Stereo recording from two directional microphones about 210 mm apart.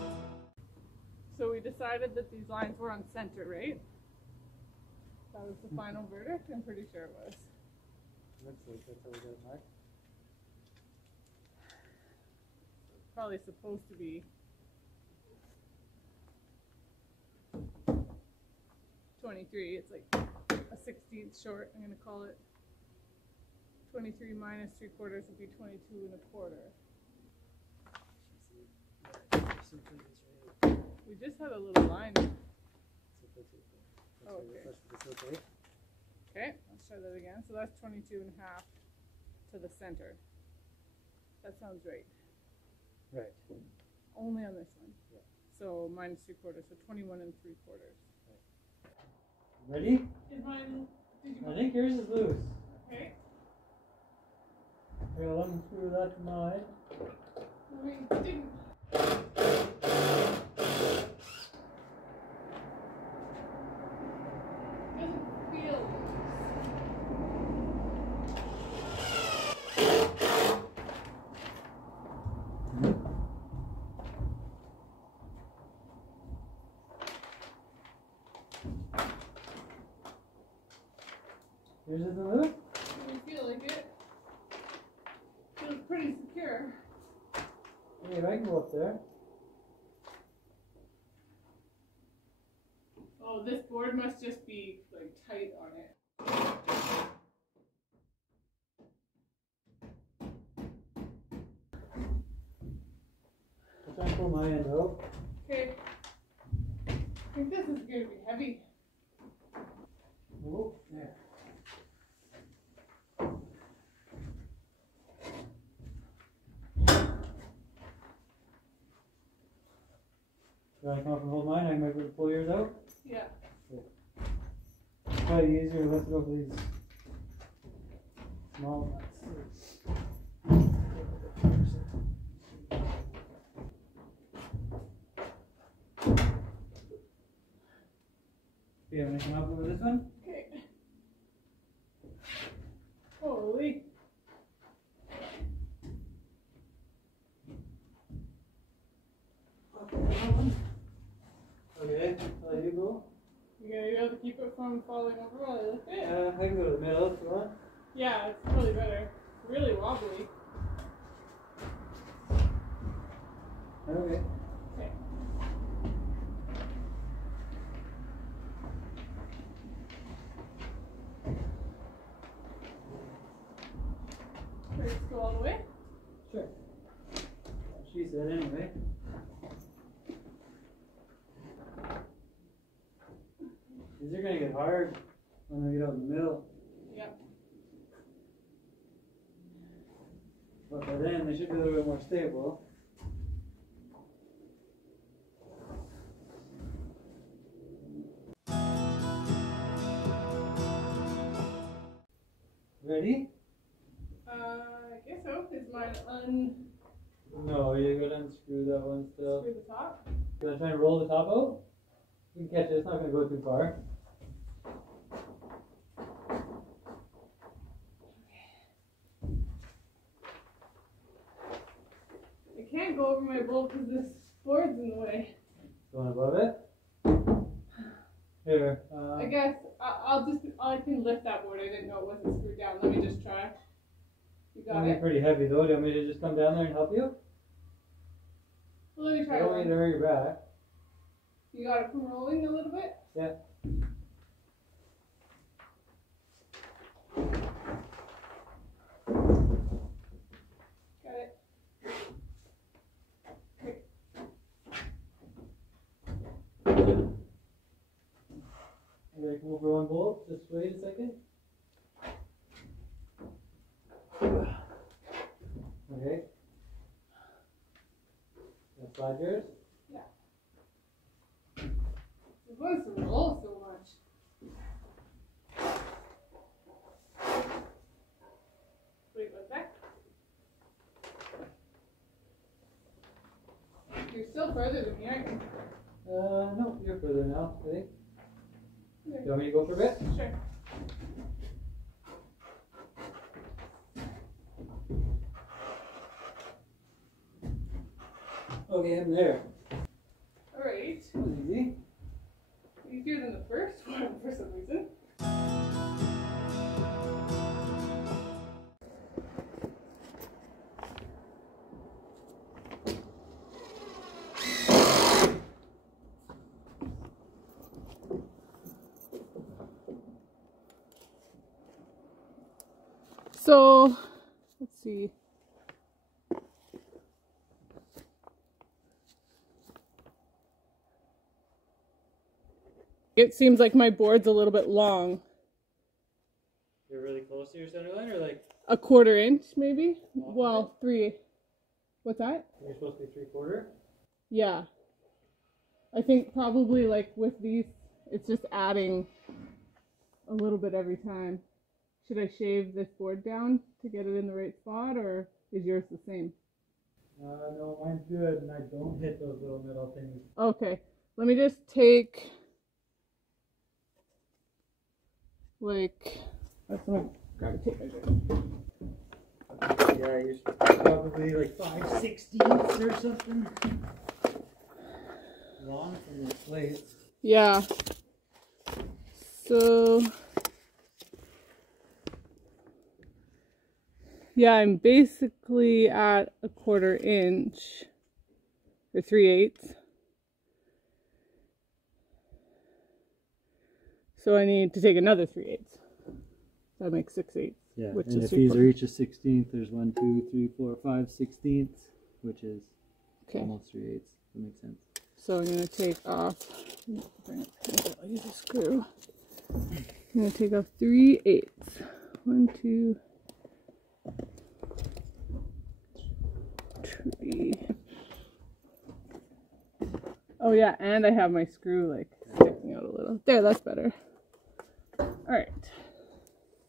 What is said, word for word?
So we decided that these lines were on center, right? That was the final verdict? I'm pretty sure it was. Looks like that's how we got it marked. It's probably supposed to be twenty-three. It's like a sixteenth short. I'm going to call it twenty-three minus three quarters would be twenty-two and a quarter. We just had a little line. Oh, okay. Okay, let's try that again. So that's twenty-two and a half to the center. That sounds right. Right. Only on this one. Yeah. So minus three quarters, so twenty-one and three quarters. Right. Ready? Is mine, did you I think yours is loose. Okay. Here, let me screw that to mine. We didn't. Yours isn't loose? Doesn't feel like it. Feels pretty secure. Yeah, I can go up there. Oh, this board must just be like tight on it. I'll try and pull my end out. Okay. I think this is going to be heavy. Oh, there. You want to come up and hold mine? I might be able to pull yours out? Yeah. Okay. It's probably easier to lift it over these small nuts. Okay, I'm going to come up over this one? Okay. Holy. Okay, I'll let you go. You gonna be able to keep it from falling over while I lift it? Yeah, I can go to the middle if you want. Yeah, it's probably better. It's really wobbly. Okay. Okay. Let's go all the way? Sure. She said anyway. These are going to get hard when they get out in the middle. Yep. But by then they should be a little bit more stable. Ready? Uh, I guess so. Is mine un... No, you gotta unscrew that one still. Screw the top? You want to try and roll the top out? You can catch it, it's not going to go too far. I can't go over my bowl because this board's in the way. Going above it? Here. Uh, I guess I'll, I'll just, I can lift that board. I didn't know it wasn't screwed down. Let me just try. You got it. Pretty heavy though. Do you want me to just come down there and help you? Well, let me try. I don't want you to hurt your back. You got it from rolling a little bit? Yeah. Got it. Okay. You gotta come over one bolt. Just wait a second. Okay. That slide yours? Yeah. It was to roll so much. Wait, what's that? You're still further than me, aren't you? Uh, no, you're further now, I think. Okay. Do you want me to go for a bit? Sure. Okay, I'm there. Alright. That was easy. Easier than the first one for some reason. So, let's see. It seems like my board's a little bit long. You're really close to your center line, or like? A quarter inch, maybe? Oh, well, right. three. What's that? You're supposed to be three quarter? Yeah. I think probably like with these, it's just adding a little bit every time. Should I shave this board down to get it in the right spot, or is yours the same? Uh, no, mine's good, and I don't hit those little metal things. Okay. Let me just take... Like, that's what I'm grab a tape measure. Yeah, you're probably like five sixteenths or something long from the plates. Yeah. So, yeah, I'm basically at a quarter inch or three eighths. So I need to take another three eighths. That makes six eighths. Yeah, which and is if these are each a sixteenth, there's one, two, three, four, five sixteenths, which is okay. Almost three eighths. That makes sense. So I'm going to take off, I'll use a screw. I'm going to take off three eighths. One, two, three. Oh yeah, and I have my screw like sticking out a little. There, that's better. All right.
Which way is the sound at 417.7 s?
35° right (ahead or behind).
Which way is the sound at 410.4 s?
10° right (ahead or behind).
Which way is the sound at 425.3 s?
5° right (ahead or behind).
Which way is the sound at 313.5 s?
50° right (ahead or behind).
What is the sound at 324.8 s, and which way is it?
Speech, 15° right (ahead or behind).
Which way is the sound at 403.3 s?
15° right (ahead or behind).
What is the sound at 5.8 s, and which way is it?
Speech, 5° right (ahead or behind).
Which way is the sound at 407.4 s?
15° right (ahead or behind).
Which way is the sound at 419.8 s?
Centre (ahead or behind).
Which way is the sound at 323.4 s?
15° right (ahead or behind).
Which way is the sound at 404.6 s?
10° right (ahead or behind).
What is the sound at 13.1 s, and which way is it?
Speech, centre (ahead or behind).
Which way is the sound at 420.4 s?
Centre (ahead or behind).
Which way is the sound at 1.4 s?
5° left (ahead or behind).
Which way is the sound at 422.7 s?
10° right (ahead or behind).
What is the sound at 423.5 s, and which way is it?
Speech, 10° right (ahead or behind).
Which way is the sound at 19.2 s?
Centre (ahead or behind).